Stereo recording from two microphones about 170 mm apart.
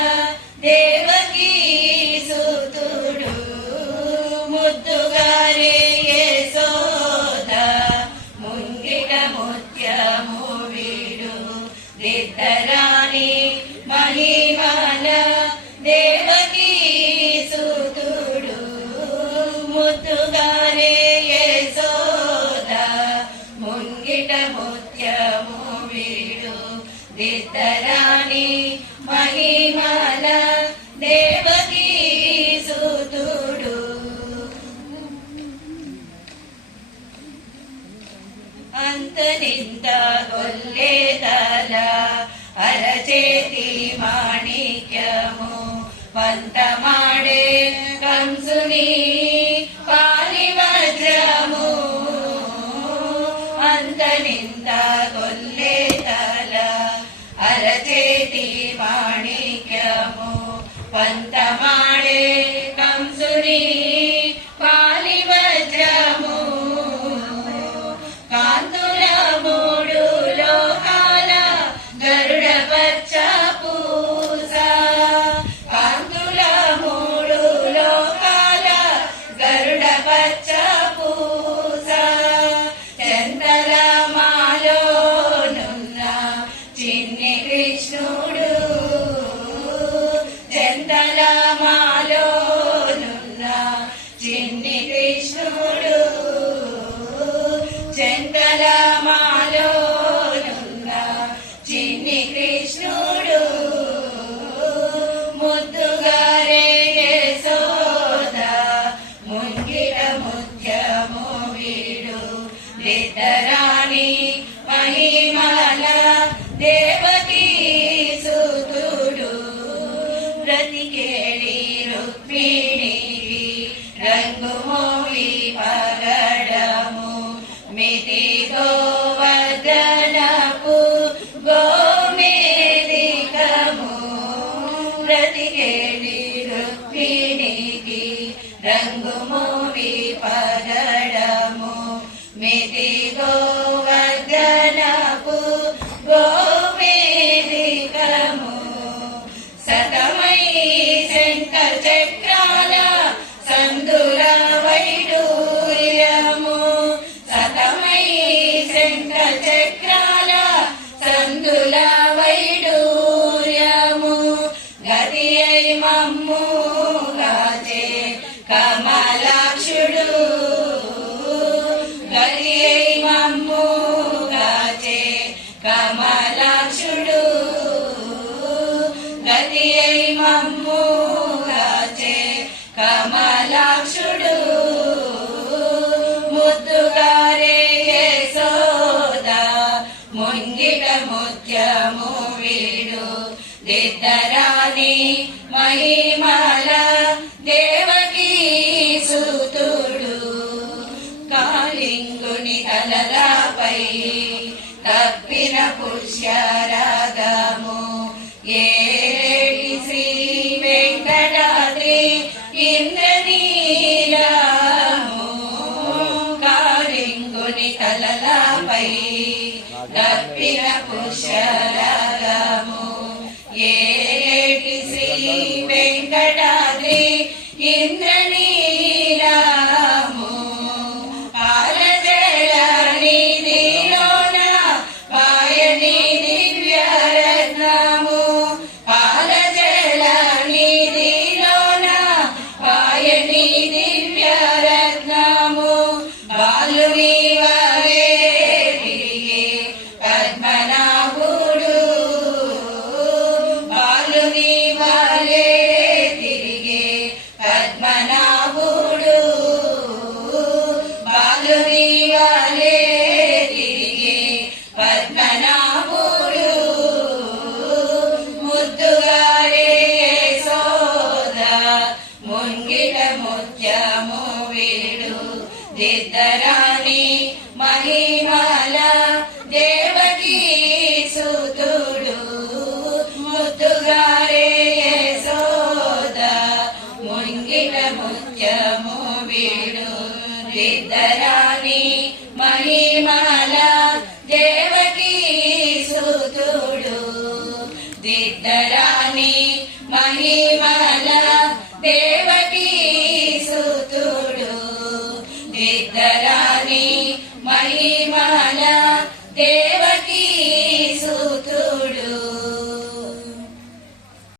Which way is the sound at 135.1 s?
55° right (ahead or behind).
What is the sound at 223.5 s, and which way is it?
Music, 60° right (ahead or behind).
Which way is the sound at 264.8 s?
55° right (ahead or behind).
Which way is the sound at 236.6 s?
60° right (ahead or behind).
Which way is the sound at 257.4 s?
55° right (ahead or behind).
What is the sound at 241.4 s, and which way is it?
Music, 55° right (ahead or behind).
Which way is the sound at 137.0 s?
55° right (ahead or behind).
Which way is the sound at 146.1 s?
55° right (ahead or behind).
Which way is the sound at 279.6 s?
55° right (ahead or behind).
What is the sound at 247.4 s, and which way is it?
Music, 55° right (ahead or behind).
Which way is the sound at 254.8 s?
55° right (ahead or behind).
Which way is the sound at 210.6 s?
55° right (ahead or behind).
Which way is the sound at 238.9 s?
55° right (ahead or behind).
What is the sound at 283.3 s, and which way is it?
Chant, 55° right (ahead or behind).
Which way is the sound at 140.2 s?
55° right (ahead or behind).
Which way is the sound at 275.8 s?
55° right (ahead or behind).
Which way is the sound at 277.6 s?
55° right (ahead or behind).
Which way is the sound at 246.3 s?
55° right (ahead or behind).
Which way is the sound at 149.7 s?
55° right (ahead or behind).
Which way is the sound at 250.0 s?
55° right (ahead or behind).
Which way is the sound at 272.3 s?
55° right (ahead or behind).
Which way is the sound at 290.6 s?
60° right (ahead or behind).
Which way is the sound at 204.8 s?
55° right (ahead or behind).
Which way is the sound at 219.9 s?
60° right (ahead or behind).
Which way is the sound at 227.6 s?
60° right (ahead or behind).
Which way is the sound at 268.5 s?
55° right (ahead or behind).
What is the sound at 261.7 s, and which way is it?
Singing, 55° right (ahead or behind).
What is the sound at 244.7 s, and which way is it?
Chant, 60° right (ahead or behind).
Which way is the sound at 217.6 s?
55° right (ahead or behind).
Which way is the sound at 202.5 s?
55° right (ahead or behind).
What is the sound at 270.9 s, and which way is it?
Chant, 55° right (ahead or behind).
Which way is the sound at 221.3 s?
60° right (ahead or behind).